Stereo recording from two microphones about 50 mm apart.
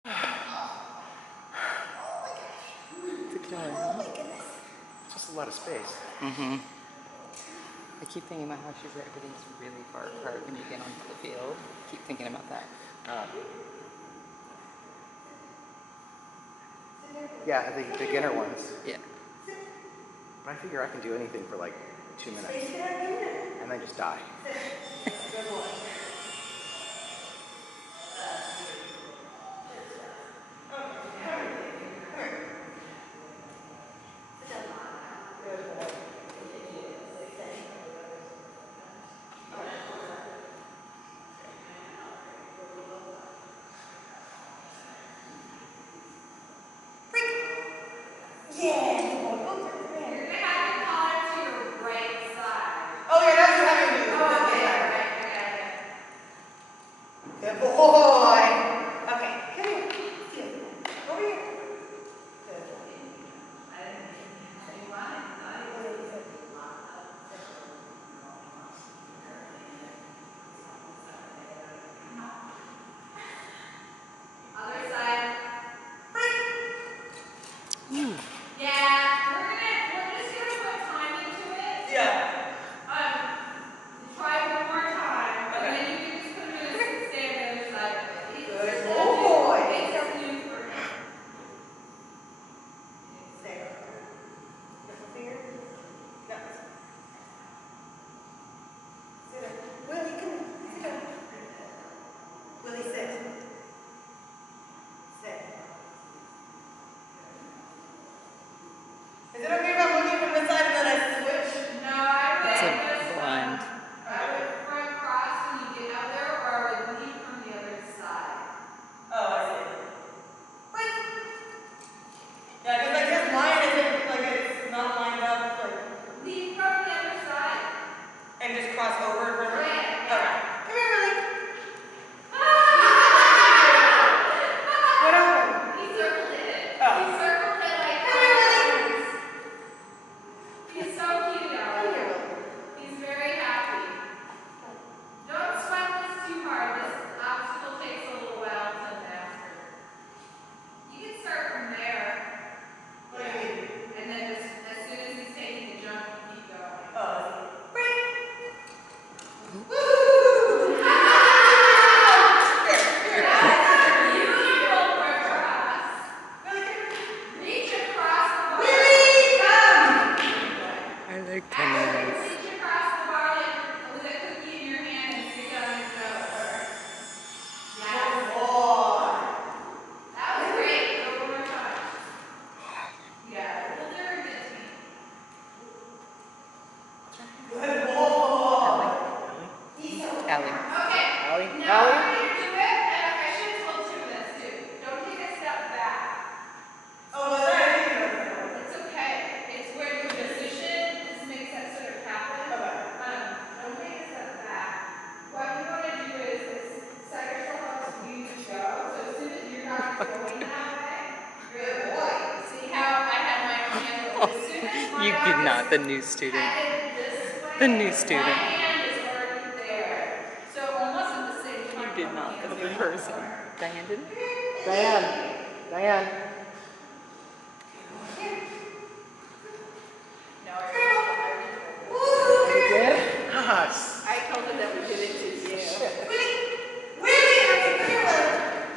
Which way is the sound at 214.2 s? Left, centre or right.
Centre.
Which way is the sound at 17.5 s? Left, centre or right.
Left.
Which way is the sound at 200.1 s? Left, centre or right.
Centre.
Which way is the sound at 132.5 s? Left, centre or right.
Centre.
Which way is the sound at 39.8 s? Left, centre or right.
Centre.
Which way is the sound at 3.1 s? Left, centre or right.
Centre.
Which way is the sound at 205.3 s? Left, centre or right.
Centre.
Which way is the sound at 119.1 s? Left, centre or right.
Centre.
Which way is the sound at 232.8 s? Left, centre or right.
Centre.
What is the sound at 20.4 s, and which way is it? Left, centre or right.
Speech, centre.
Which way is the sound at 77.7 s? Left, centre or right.
Centre.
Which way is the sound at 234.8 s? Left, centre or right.
Right.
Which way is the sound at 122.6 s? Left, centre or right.
Centre.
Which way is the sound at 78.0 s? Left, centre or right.
Centre.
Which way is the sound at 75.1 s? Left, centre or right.
Centre.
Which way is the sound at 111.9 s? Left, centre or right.
Centre.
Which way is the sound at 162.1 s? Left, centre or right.
Centre.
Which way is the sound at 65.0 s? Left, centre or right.
Centre.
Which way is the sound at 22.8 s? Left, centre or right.
Centre.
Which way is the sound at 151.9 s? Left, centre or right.
Centre.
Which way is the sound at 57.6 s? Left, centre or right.
Left.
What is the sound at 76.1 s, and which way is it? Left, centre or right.
Vehicle, centre.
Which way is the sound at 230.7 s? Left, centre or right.
Centre.